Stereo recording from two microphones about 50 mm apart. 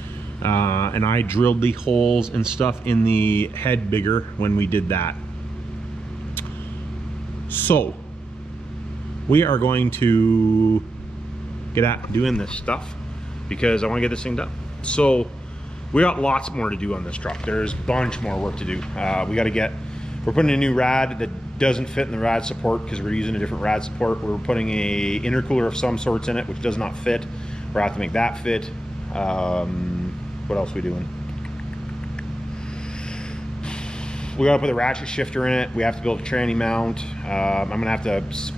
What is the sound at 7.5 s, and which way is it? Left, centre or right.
Speech, left.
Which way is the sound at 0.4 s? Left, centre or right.
Left.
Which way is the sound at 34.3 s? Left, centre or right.
Centre.